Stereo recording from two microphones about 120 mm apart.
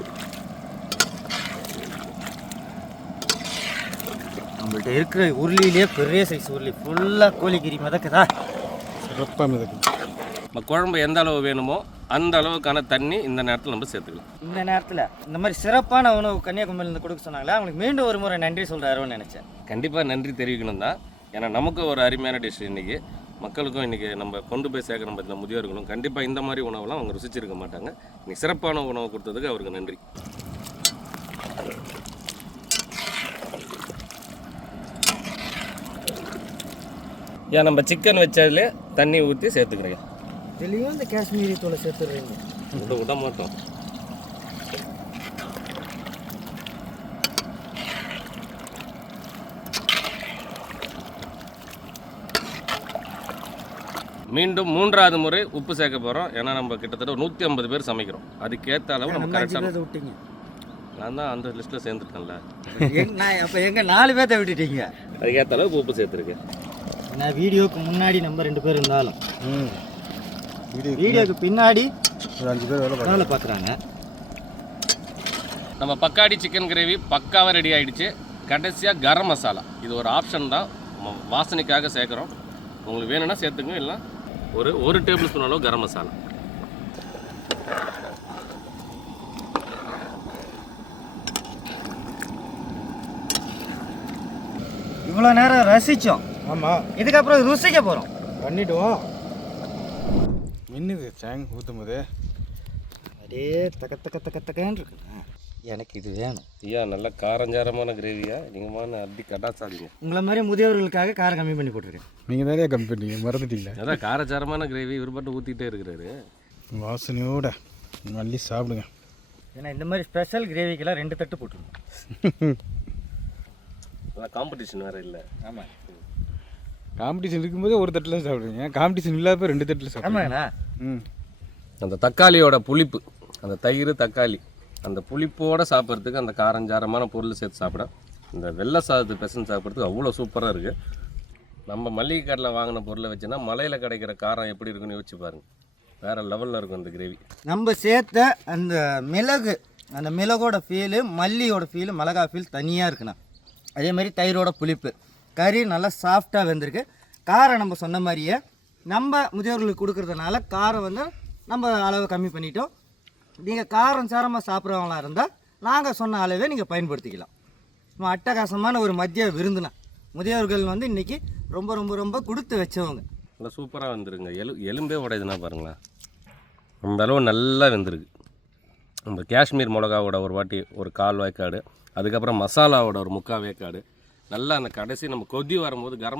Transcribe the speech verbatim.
நம்மள்ட்ட இருக்கிற உருளியிலே பெரிய சைஸ் உருளி ஃபுல்லாக கோழிக்கறி மிதக்குதா, சிறப்பாக மிதக்குது. நம்ம குழம்பு எந்த அளவு வேணுமோ அந்த அளவுக்கான தண்ணி இந்த நேரத்தில் நம்ம சேர்த்துக்கலாம். இந்த நேரத்தில் இந்த மாதிரி சிறப்பான உணவு கன்னியாகுமரியிலேருந்து கொடுக்க சொன்னாங்களே, அவங்களுக்கு மீண்டும் ஒரு முறை நன்றி சொல்கிறாரோன்னு நினச்சேன். கண்டிப்பாக நன்றி தெரிவிக்கணும் தான். ஏன்னா நமக்கு ஒரு அருமையான டிஷ் இன்றைக்கி, மக்களுக்கும் இன்றைக்கி நம்ம கொண்டு போய் சேர்க்கணும். பார்த்தீங்கன்னா முதியோர்களும் கண்டிப்பாக இந்த மாதிரி உணவெல்லாம் அவங்க ருசிச்சிருக்க மாட்டாங்க. இன்றைக்கி சிறப்பான உணவு கொடுத்ததுக்கு அவருக்கு நன்றி. ஏன் நம்ம சிக்கன் வச்சதுலேயே தண்ணி ஊற்றி சேர்த்துக்கிறேன். இதுலேயும் இந்த காஷ்மீரி தூளை சேர்த்துடுறீங்க. விட விட மாட்டோம். மீண்டும் மூன்றாவது முறை உப்பு சேர்க்க போகிறோம். ஏன்னா நம்ம கிட்டத்தட்ட நூற்றி ஐம்பது பேர் சமைக்கிறோம். அதுக்கேற்ற அளவு நம்ம கரெக்டாக விட்டீங்க. நான் தான் அந்த லிஸ்ட்டில் சேர்ந்துருக்கேன்ல. அப்போ எங்கே நாலு பேர்த்த விட்டுட்டீங்க. அதுக்கேற்ற அளவுக்கு உப்பு சேர்த்துருக்கேன். நான் வீடியோக்கு முன்னாடி நம்ம ரெண்டு பேர் இருந்தாலும் ம் வீடியோக்கு பின்னாடி ஒரு அஞ்சு பேர் வேலை பார்க்குறாங்க. நம்ம பக்காடி சிக்கன் கிரேவி பக்காவாக ரெடி ஆகிடுச்சு. கடைசியாக கரம் மசாலா, இது ஒரு ஆப்ஷன் தான், வாசனைக்காக சேர்க்குறோம். உங்களுக்கு வேணும்னா சேர்த்துங்க, இல்லை ஒரு ஒரு டேபிள் ஸ்பூன் அளவு கரம் மசாலா. இவ்வளோ நேரம் ரசித்தோம். ஆமாம், இதுக்கப்புறம் ருசிக்க போகிறோம். பண்ணிவிடுவோம். மின்னுது சேங் ஊற்றும் போது அப்படியே தக்க தக்க தக்க தக்கன்னு இருக்குண்ணா. எனக்கு இது வேணும். ஐயா நல்லா காரஞ்சாரமான கிரேவியா? நீங்கள் மான அப்படி கட்டாச்சாதீங்க. உங்களை மாதிரி முதியோர்களுக்காக காரம் கம்மி பண்ணி போட்டிருக்கேன். நீங்கள் நிறைய கம்மி பண்ணீங்க, மறந்துட்டீங்களா? அதான் காரச்சாரமான கிரேவி இவர் பாட்டு ஊற்றிக்கிட்டே இருக்கிறாரு. வாசனையோட நல்லி சாப்பிடுங்க. ஏன்னா இந்த மாதிரி ஸ்பெஷல் கிரேவிக்கெல்லாம் ரெண்டு தட்டு போட்டுருக்கோம். அதான் காம்படிஷன் வேறு இல்லை. ஆமாம், காம்படிஷன் இருக்கும்போது ஒரு தட்டில் சாப்பிடுவீங்க, காம்படிஷன் இல்லாத ரெண்டு தட்டில் சாப்பிடுவீங்களா? ம் அந்த தக்காளியோட புளிப்பு, அந்த தயிர் தக்காளி அந்த புளிப்போடு சாப்பிட்றதுக்கு, அந்த காரஞ்சாரமான பொருள் சேர்த்து சாப்பிட, இந்த வெள்ளை சாதத்து பெசன் சாப்பிட்றதுக்கு அவ்வளோ சூப்பராக இருக்குது. நம்ம மல்லிகை கடையில் வாங்கின பொருளை வச்சுன்னா மலையில் கிடைக்கிற காரம் எப்படி இருக்குன்னு யோசிச்சு பாருங்கள். வேறு லெவலில் இருக்கும் அந்த கிரேவி. நம்ம சேர்த்த அந்த மிளகு, அந்த மிளகோட ஃபீலு, மல்லியோட ஃபீலு, மிளகா ஃபீல் தனியாக இருக்குண்ணா. அதே மாதிரி தயிரோட புளிப்பு, கறி நல்லா சாஃப்டாக வெந்திருக்கு. காரம் நம்ம சொன்ன மாதிரியே நம்ம முதியோர்களுக்கு கொடுக்குறதுனால காரம் வந்து நம்ம அளவு கம்மி பண்ணிட்டோம். நீங்கள் காரம் சாரமாக சாப்பிட்றவங்களா இருந்தால் நாங்கள் சொன்ன அளவே நீங்கள் பயன்படுத்திக்கலாம். நம்ம அட்டகாசமான ஒரு மதிய விருந்துனா, முதியோர்கள் வந்து இன்றைக்கி ரொம்ப ரொம்ப ரொம்ப கொடுத்து வச்சவங்க. நல்லா சூப்பராக வந்துருங்க. எலு எலும்பே உடையதுன்னா பாருங்களேன், அந்த அளவு நல்லா வெந்திருக்கு. நம்ம காஷ்மீர் மிளகாவோட ஒரு வாட்டி ஒரு கால் வேக்காடு, அதுக்கப்புறம் மசாலாவோட ஒரு முக்கால் வேக்காடு, நல்லா அந்த கடைசி நம்ம கொதி வரும்போது கரம்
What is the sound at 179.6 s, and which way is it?
Speech, 20° left (ahead or behind).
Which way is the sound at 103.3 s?
80° right.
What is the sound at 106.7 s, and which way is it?
Speech, 70° left (ahead or behind).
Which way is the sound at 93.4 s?
45° left (ahead or behind).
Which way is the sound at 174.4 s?
30° left (ahead or behind).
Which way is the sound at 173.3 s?
15° left (ahead or behind).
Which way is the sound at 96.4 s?
15° left (ahead or behind).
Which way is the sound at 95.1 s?
10° left (ahead or behind).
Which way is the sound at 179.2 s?
5° left (ahead or behind).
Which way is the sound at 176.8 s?
5° left (ahead or behind).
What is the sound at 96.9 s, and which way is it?
Speech, 5° left (ahead or behind).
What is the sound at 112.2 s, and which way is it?
Speech, 5° left (ahead or behind).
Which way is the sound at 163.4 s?
Centre (ahead or behind).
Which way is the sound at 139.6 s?
30° left (ahead or behind).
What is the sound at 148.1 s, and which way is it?
Speech, centre (ahead or behind).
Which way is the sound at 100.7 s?
10° left (ahead or behind).